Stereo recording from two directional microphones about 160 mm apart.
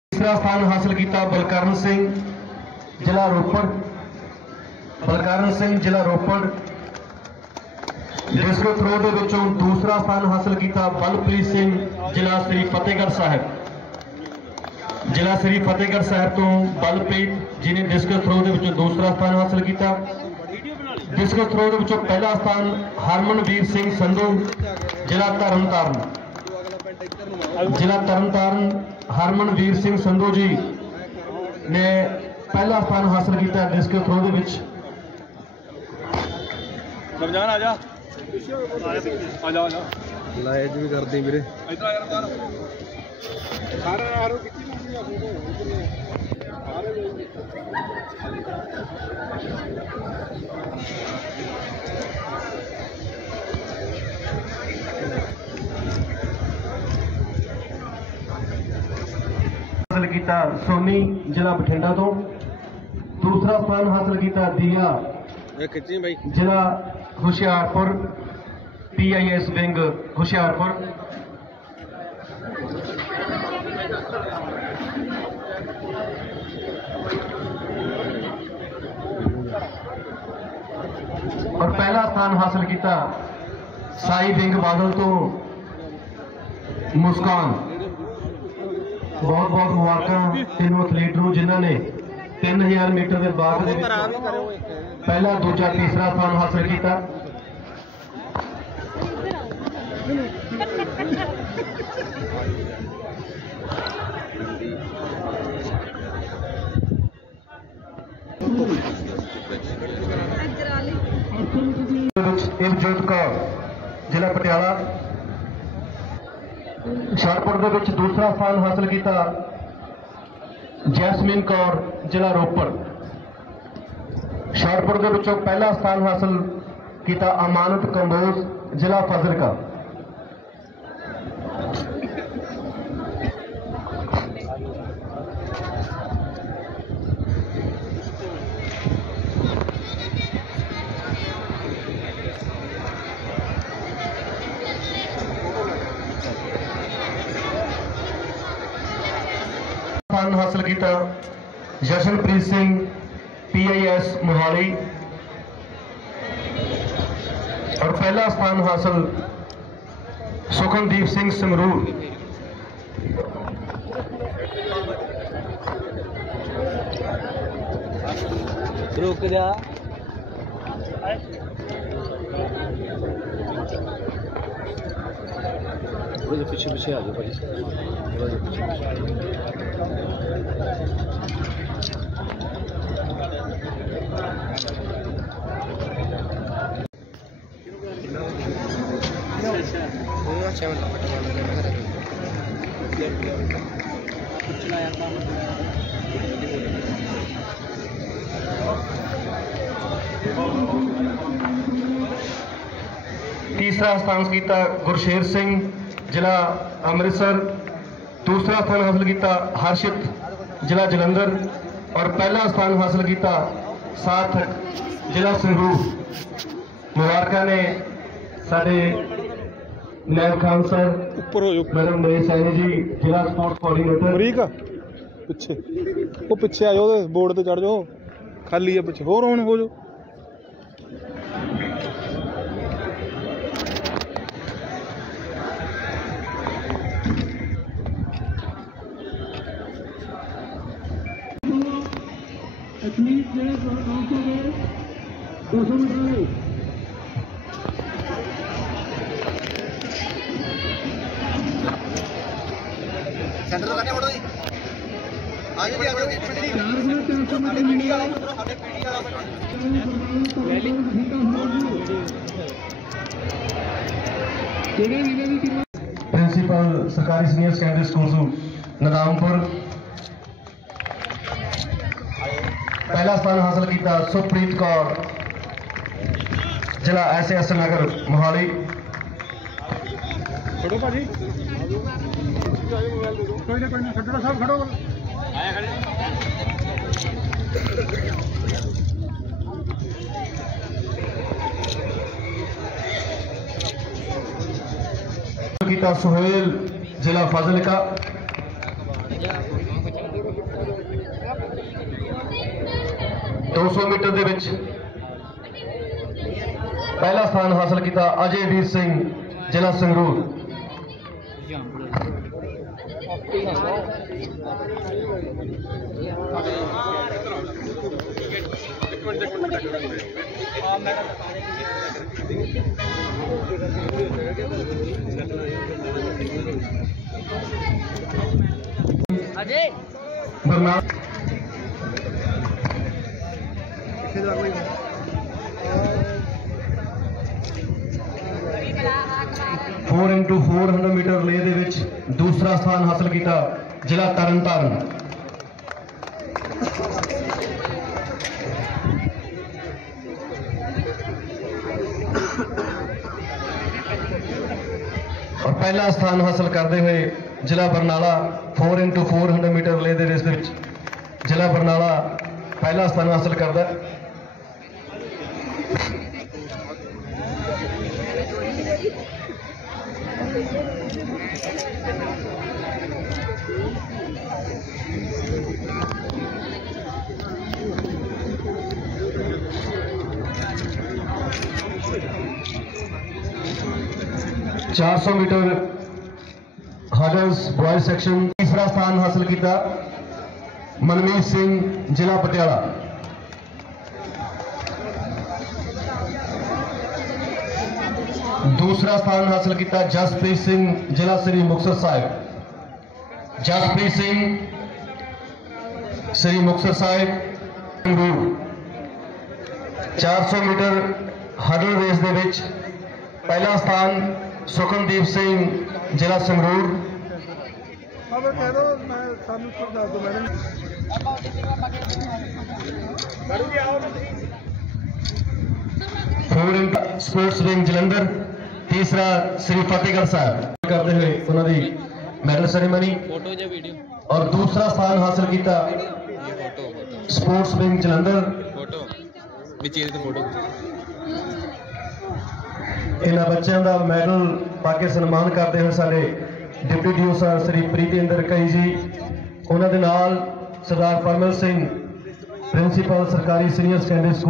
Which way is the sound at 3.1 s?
25° right (ahead or behind).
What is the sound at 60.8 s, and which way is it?
Speech, 20° right (ahead or behind).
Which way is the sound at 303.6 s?
30° right (ahead or behind).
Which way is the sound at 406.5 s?
35° right (ahead or behind).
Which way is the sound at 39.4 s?
20° left (ahead or behind).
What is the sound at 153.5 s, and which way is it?
A man's voice, 35° right (ahead or behind).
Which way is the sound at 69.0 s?
35° right (ahead or behind).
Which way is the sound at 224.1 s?
10° right (ahead or behind).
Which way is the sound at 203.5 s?
35° right (ahead or behind).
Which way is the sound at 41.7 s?
15° left (ahead or behind).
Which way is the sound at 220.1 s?
30° right (ahead or behind).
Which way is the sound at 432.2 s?
30° right (ahead or behind).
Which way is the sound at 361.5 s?
30° right (ahead or behind).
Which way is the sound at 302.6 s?
25° right (ahead or behind).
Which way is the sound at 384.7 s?
30° right (ahead or behind).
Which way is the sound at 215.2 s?
20° right (ahead or behind).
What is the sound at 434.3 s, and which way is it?
A man's voice, 30° right (ahead or behind).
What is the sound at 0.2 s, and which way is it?
A man's voice, 35° right (ahead or behind).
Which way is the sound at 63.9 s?
20° right (ahead or behind).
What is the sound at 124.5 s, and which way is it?
A man's voice, 30° right (ahead or behind).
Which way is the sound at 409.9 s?
25° right (ahead or behind).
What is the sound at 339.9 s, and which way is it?
A man's voice, 35° right (ahead or behind).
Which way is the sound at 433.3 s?
40° right (ahead or behind).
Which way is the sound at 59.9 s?
15° left (ahead or behind).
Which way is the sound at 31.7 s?
25° right (ahead or behind).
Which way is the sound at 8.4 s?
20° right (ahead or behind).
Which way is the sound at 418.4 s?
80° left.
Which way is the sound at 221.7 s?
35° right (ahead or behind).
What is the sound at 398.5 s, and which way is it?
A man's voice, 25° right (ahead or behind).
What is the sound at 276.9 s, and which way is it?
A man's voice, 25° right (ahead or behind).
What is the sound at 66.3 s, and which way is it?
A man's voice, 30° right (ahead or behind).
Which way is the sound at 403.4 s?
35° right (ahead or behind).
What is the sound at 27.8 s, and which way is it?
A man's voice, 25° right (ahead or behind).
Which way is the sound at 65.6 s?
90° left.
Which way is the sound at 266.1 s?
25° right (ahead or behind).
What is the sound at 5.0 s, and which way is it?
A man's voice, 20° right (ahead or behind).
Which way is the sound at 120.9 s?
30° right (ahead or behind).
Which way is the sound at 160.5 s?
30° right (ahead or behind).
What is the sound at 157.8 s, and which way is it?
A man's voice, 35° right (ahead or behind).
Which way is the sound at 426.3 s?
30° right (ahead or behind).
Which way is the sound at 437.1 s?
25° right (ahead or behind).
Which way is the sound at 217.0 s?
20° right (ahead or behind).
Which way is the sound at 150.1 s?
25° right (ahead or behind).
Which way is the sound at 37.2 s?
20° left (ahead or behind).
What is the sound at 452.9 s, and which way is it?
A man's voice, 35° right (ahead or behind).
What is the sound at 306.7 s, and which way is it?
A man's voice, 35° right (ahead or behind).